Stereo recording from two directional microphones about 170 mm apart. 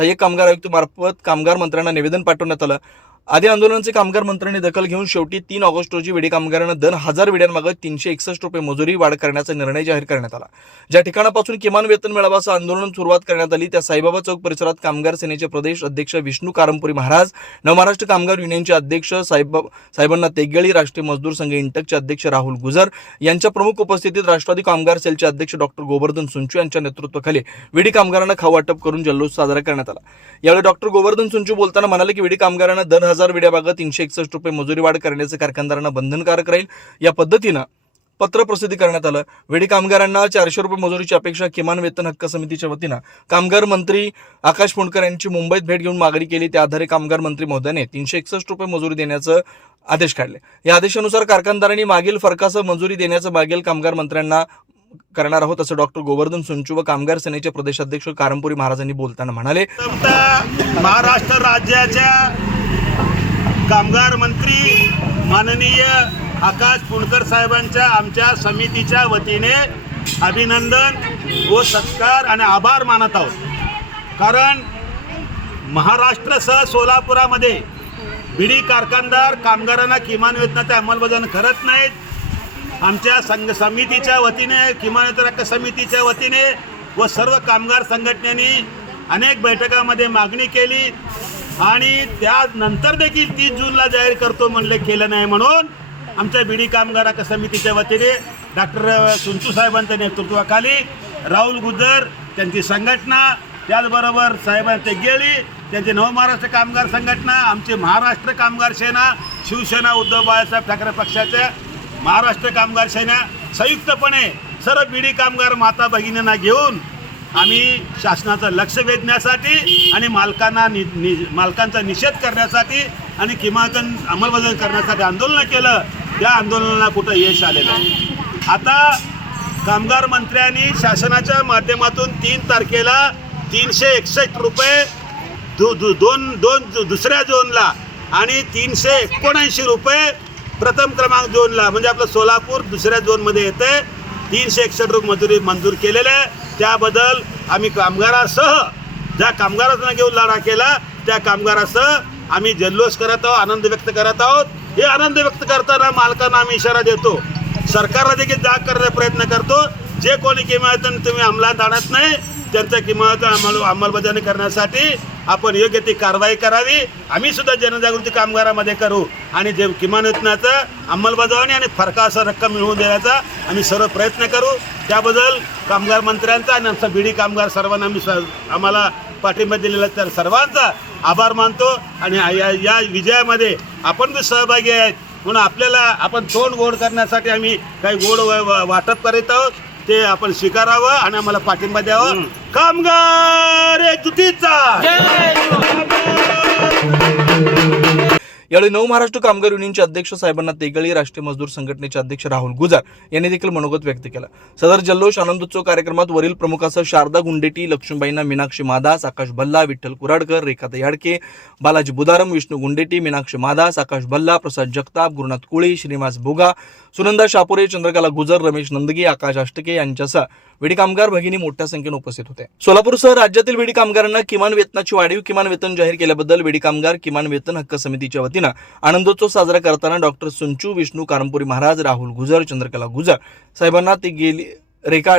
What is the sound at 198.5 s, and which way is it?
A man's voice, 5° right (ahead or behind).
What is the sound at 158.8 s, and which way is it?
Speech, 30° left (ahead or behind).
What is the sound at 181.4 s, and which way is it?
A man's voice, 30° left (ahead or behind).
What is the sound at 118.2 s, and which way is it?
Speech, 30° left (ahead or behind).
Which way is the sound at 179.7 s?
5° left (ahead or behind).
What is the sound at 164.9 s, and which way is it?
Vehicle, 5° left (ahead or behind).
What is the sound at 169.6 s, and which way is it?
A man's voice, 25° left (ahead or behind).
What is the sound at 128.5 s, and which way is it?
Speech, 30° left (ahead or behind).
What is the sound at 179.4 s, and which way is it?
A man's voice, 25° left (ahead or behind).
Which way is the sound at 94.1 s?
30° left (ahead or behind).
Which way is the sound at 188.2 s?
5° left (ahead or behind).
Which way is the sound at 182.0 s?
Centre (ahead or behind).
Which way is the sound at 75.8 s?
35° left (ahead or behind).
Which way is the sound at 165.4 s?
25° left (ahead or behind).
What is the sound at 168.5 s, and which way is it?
A man's voice, 5° left (ahead or behind).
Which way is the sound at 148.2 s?
25° left (ahead or behind).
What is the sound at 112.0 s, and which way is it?
A man's voice, 30° left (ahead or behind).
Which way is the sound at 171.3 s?
30° left (ahead or behind).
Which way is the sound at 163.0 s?
5° left (ahead or behind).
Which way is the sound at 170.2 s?
5° left (ahead or behind).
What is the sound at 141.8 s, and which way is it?
Speech, 30° left (ahead or behind).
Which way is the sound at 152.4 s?
25° left (ahead or behind).